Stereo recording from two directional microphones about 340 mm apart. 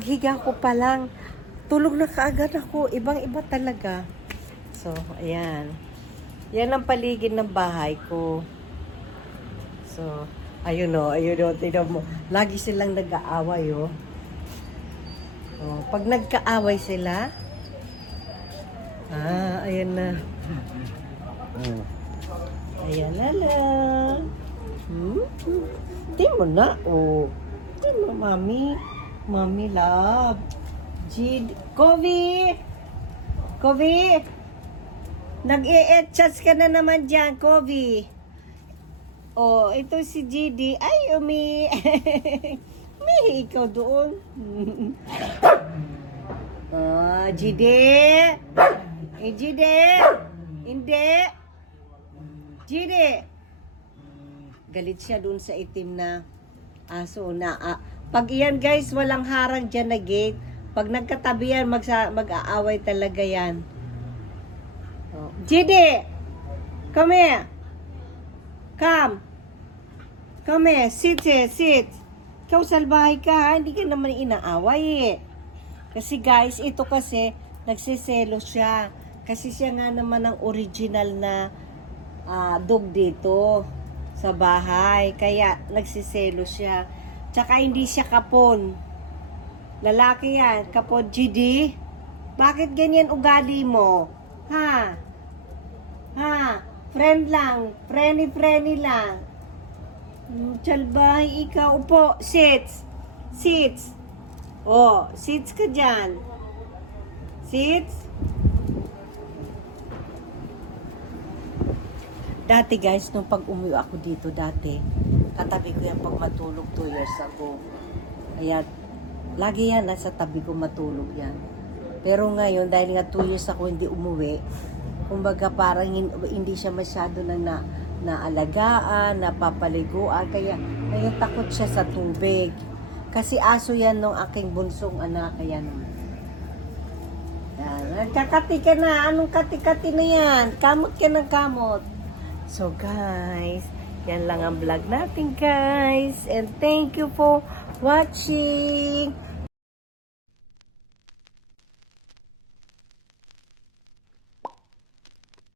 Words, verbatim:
Higa ko pa lang. Tulog na kaagad ako. Ibang-iba talaga. So, ayan. Yan ang paligid ng bahay ko. So, ayun o. Ayun o. Tignan mo. Lagi silang nag-aaway o. Oh, pag nagkaaway sila, ah, ayan na. Ayan na lang. Hmm? Di mo na, oh. Di mo, mami. Mami, love. G Kobe! Kobe! Nag-e-etchats ka na naman dyan, Kobe. Oh, ito si G D. Ay, umi. Umi, ikaw doon. Oh, G D. Eh, G D. Hindi. G D. Galit siya doon sa itim na aso na. Ah, pag iyan guys, walang harang dyan na gate. Pag nagkatabi yan, mag-aaway talaga yan. Oh. G D! Come here! Come! Come here! Sit here! Sit! Ikaw salbahay ka ha? Hindi ka naman inaaway eh. Kasi guys, ito kasi, nagsiselo siya. Kasi siya nga naman ang original na uh, dog dito sa bahay. Kaya nagsiselo siya. Tsaka hindi siya kapon. Lalaki yan, kapod G D. Bakit ganyan ugali mo? Ha? Ha? Friend lang. Friendly-friendly lang. Hmm, Chalbahay, ikaw. Upo. Sits. Sits. Oh, sits ka dyan. Sits. Dati guys, nung pag umuwi ako dito dati, katabi ko yan pag matulog two years ago. Kaya, lagi yan, nasa tabi ko matulog yan. Pero ngayon, dahil nga two years ako hindi umuwi, kumbaga parang hindi siya masyado na, na naalagaan, napapaliguan, kaya, kaya takot siya sa tubig. Kasi aso yan nung aking bunsong anak, kaya naman. Yan, nagkakati ka na, anong kati-kati na yan? Kamot ka ng kamot. So guys, yan lang ang vlog natin guys. And thank you for watching.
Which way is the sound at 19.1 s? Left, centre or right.
Centre.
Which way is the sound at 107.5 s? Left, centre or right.
Centre.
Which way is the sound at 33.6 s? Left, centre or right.
Centre.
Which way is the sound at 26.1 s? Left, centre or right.
Centre.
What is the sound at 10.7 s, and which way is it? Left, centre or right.
A woman's voice, centre.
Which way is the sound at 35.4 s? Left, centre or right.
Right.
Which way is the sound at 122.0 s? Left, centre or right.
Centre.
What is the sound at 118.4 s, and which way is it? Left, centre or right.
A woman's voice, centre.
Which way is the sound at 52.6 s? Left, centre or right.
Right.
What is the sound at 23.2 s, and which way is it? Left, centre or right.
Speech, centre.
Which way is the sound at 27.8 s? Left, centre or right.
Centre.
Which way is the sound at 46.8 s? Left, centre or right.
Right.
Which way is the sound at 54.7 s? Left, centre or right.
Right.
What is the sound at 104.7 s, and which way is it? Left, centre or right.
A woman's voice, centre.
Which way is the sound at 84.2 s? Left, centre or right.
Centre.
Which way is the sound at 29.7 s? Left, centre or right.
Centre.